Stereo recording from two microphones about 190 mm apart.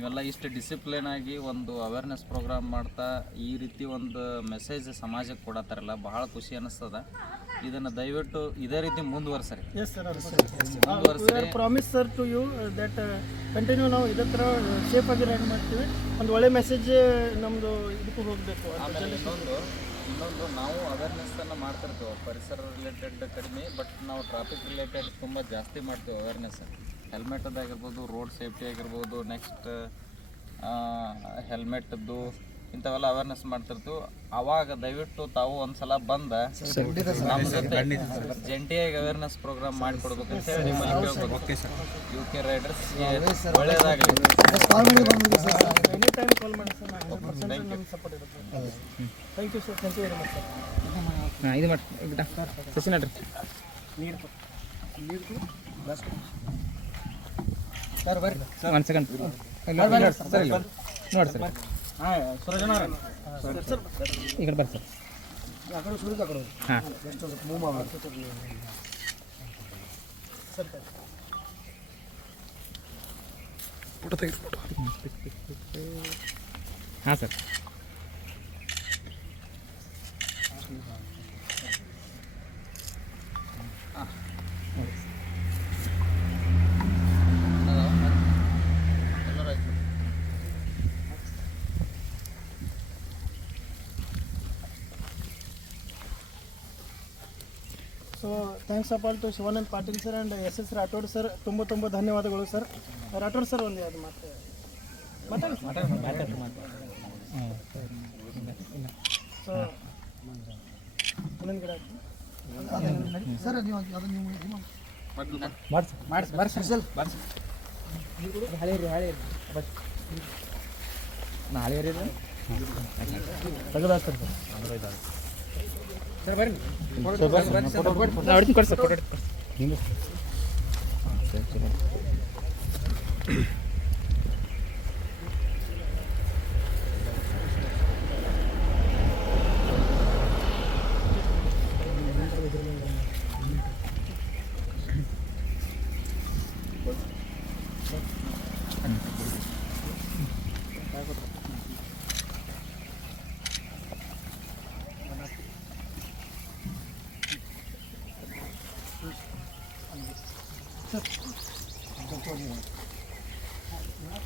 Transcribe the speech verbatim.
ಇವೆಲ್ಲ ಇಷ್ಟು ಡಿಸಿಪ್ಲಿನ್ ಆಗಿ ಒಂದು ಅವೇರ್ನೆಸ್ ಪ್ರೋಗ್ರಾಮ್ ಮಾಡ್ತಾ ಈ ರೀತಿ ಒಂದು ಮೆಸೇಜ್ ಸಮಾಜಕ್ಕೆ ಕೊಡತ್ತಾರಲ್ಲ, ಭಾಳ ಖುಷಿ ಅನ್ನಿಸ್ತದ. ಇದನ್ನು ದಯವಿಟ್ಟು ಇದೇ ರೀತಿ ಮುಂದುವರ್ಸರಿ. Yes sir, ಮುಂದುವರ್ಸರಿ. Promise sir to you that continue ನಾವು ಇದೇ ಥರ ಸೇಫ್ ಆಗಿ ರೈಡ್ ಮಾಡ್ತೀವಿ. ಒಂದು ಒಳ್ಳೆ ಮೆಸೇಜ್ ನಮ್ಮದು ಇದಕ್ಕೂ ಹೋಗಬೇಕು. ಆಮೇಲೆ ಇನ್ನೊಂದು ಇನ್ನೊಂದು ನಾವು ಅವೇರ್ನೆಸ್ಸನ್ನು ಮಾಡ್ತಿರ್ತೀವಿ, ಪರಿಸರ ರಿಲೇಟೆಡ್ ಕಡಿಮೆ, ಬಟ್ ನಾವು ಟ್ರಾಫಿಕ್ ರಿಲೇಟೆಡ್ ತುಂಬ ಜಾಸ್ತಿ ಮಾಡ್ತೀವಿ ಅವೇರ್ನೆಸ್. ಹೆಲ್ಮೆಟದ್ದಾಗಿರ್ಬೋದು, ರೋಡ್ ಸೇಫ್ಟಿ ಆಗಿರ್ಬೋದು, ನೆಕ್ಸ್ಟ್ ಹೆಲ್ಮೆಟದ್ದು ಇಂಥವೆಲ್ಲ ಅವೇರ್ನೆಸ್ ಮಾಡ್ತಿರ್ತೀವಿ. ಅವಾಗ ದಯವಿಟ್ಟು ತಾವು ಒಂದ್ಸಲ ಬಂದ ನಮ್ಮ ಜೊತೆ ಜಂಟಿಯಾಗಿ ಅವೇರ್ನೆಸ್ ಪ್ರೋಗ್ರಾಮ್ ಮಾಡಿಕೊಡ್ಬೇಕು ಅಂತ ಹೇಳಿ ನಿಮ್ಮಲ್ಲಿ ಕೇಳ್ಬೋದು. ಯು ಕೆ ರೈಡರ್ಸ್ ಒಳ್ಳೆಯದಾಗಲಿ. Thank you sir, thank you very much sir. ಇದು ಮಾಡಿ ಸಸಿ ನಡ್ರಿ. ನೀರು ನೀರು ಸರ್ ಬರ್ರಿ ಸರ್, ಒಂದು ಸೆಕೆಂಡ್ ಸರ್, ಇಲ್ಲ ನೋಡಿ ಸರ್. ಹಾಂ ಸುರಜನವ್ರೆ ಈ ಕಡೆ ಬರ್ರಿ ಸರ್. ಆ ಕಡೆ ಸುರಿದ ಕಡೆ ಹಾಂ ಮೂವ್ ಮಾಡಿ ಸರ್. ಫೋಟೋ ತೆಗೆದು ಫೋಟೋ ಹಾಂ sir. So thanks of all to Shivanand Patil sir and S S Rathod sir. ತುಂಬ ತುಂಬ ಧನ್ಯವಾದಗಳು ಸರ್. ರಾಠೋಡ್ ಸರ್ ಒಂದು ಅದು ಮಾತು ಮಾತಾಡಿ. ಸೊ ಇನ್ನೊಂದು ಗಿಡ ಸರ್, ನೀವು ಅದು ನೀವು ಮಾಡಿಸಿ ಮಾಡಿಸಿ ಬರ್ರಿ ಸರ್. ಬರ್ರಿ ಹಳೆ ರೀ ಹಳೆ ಬಸ್ ನಾಳೆ ರೀ ತೆಗೆದ ಸರ್. ಸರ್ ಬರ್ರಿ ಕೊಡಿ ಸರ್, ಫೋಟೋ ಹಿಂಗೆ ಸರಿ ಸರಿ. Sir,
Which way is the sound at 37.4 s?
65° left (ahead or behind).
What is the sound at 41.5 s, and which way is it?
A man's voice, 60° left (ahead or behind).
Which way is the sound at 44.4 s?
55° left (ahead or behind).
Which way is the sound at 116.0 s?
20° left (ahead or behind).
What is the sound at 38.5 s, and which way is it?
Speech, 5° left (ahead or behind).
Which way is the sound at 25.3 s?
45° left (ahead or behind).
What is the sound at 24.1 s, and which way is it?
Speech, 10° left (ahead or behind).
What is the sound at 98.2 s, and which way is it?
Speech, 15° left (ahead or behind).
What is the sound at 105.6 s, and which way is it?
Speech, 20° left (ahead or behind).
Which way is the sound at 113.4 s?
20° right (ahead or behind).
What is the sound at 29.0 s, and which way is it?
A man's voice, 5° left (ahead or behind).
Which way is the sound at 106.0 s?
35° left (ahead or behind).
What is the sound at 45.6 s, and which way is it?
Speech, 55° left (ahead or behind).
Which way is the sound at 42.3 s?
5° left (ahead or behind).